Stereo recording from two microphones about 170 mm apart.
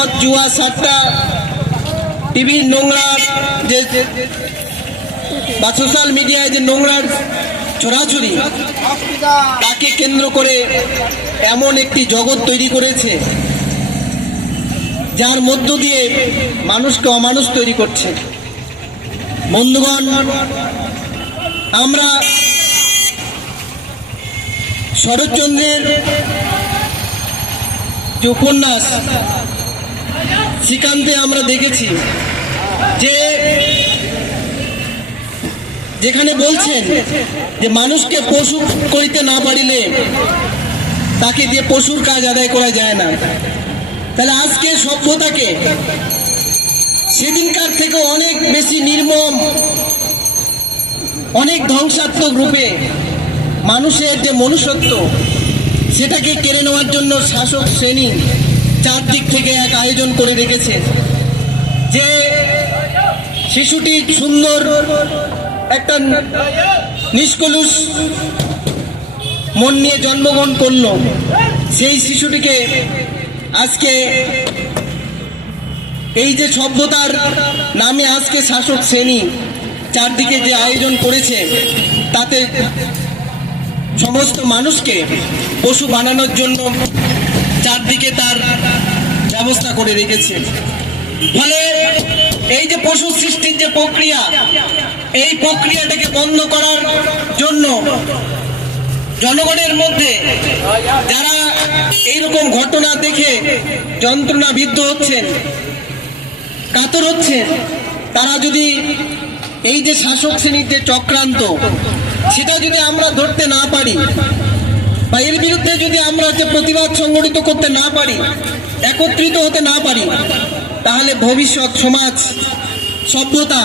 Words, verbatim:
জুয়া সাতটা টিভির নোংরা যে বা সোশ্যাল মিডিয়ায় যে নোংরার ছড়াছড়ি তাকে কেন্দ্র করে এমন একটি জগৎ তৈরি করেছে যার মধ্য দিয়ে মানুষকে অমানুষ তৈরি করছে। বন্ধুগণ, আমরা শরৎচন্দ্রের যে উপন্যাস শ্রীকান্তে আমরা দেখেছি যে যেখানে বলছেন যে মানুষকে পশু করিতে না পারিলে তাকে দিয়ে পশুর কাজ আদায় করা যায় না। তাহলে আজকে সভ্যতাকে সেদিনকার থেকে অনেক বেশি নির্মম, অনেক ধ্বংসাত্মক রূপে মানুষের যে মনুষ্যত্ব সেটাকে কেড়ে নেওয়ার জন্য শাসক শ্রেণী চারদিক থেকে এক আয়োজন করে রেখেছে যে শিশুটি সুন্দর একটা নিষ্কলুষ মন নিয়ে জন্মগ্রহণ করলো, সেই শিশুটিকে আজকে এই যে সভ্যতার নামে আজকে শাসক শ্রেণী চারদিকে যে আয়োজন করেছে তাতে সমস্ত মানুষকে পশু বানানোর জন্য চারদিকে তার ব্যবস্থা করে রেখেছে। ফলে এই যে পশু সৃষ্টির যে প্রক্রিয়া, এই প্রক্রিয়াটাকে বন্ধ করার জন্য জনগণের মধ্যে যারা এইরকম ঘটনা দেখে যন্ত্রণা বিদ্ধ হচ্ছেন, কাতর হচ্ছেন, তারা যদি এই যে শাসক শ্রেণীর যে চক্রান্ত সেটা যদি আমরা ধরতে না পারি বা এর বিরুদ্ধে যদি আমরা যে প্রতিবাদ সংগঠিত করতে না পারি, একত্রিত হতে না পারি, তাহলে ভবিষ্যৎ সমাজ সভ্যতা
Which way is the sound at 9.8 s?
30° left (ahead or behind).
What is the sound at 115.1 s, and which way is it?
A man's voice, 30° left (ahead or behind).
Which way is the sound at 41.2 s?
30° left (ahead or behind).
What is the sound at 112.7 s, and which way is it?
A man's voice, 30° left (ahead or behind).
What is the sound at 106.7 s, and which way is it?
A man's voice, 35° left (ahead or behind).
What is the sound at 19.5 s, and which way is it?
A man's voice, 30° left (ahead or behind).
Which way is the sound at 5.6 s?
30° left (ahead or behind).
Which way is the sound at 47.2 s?
35° left (ahead or behind).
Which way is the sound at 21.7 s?
30° left (ahead or behind).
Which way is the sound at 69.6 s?
30° left (ahead or behind).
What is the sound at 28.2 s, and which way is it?
A man's voice, 30° left (ahead or behind).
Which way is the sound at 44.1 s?
35° left (ahead or behind).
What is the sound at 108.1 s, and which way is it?
A man's voice, 30° left (ahead or behind).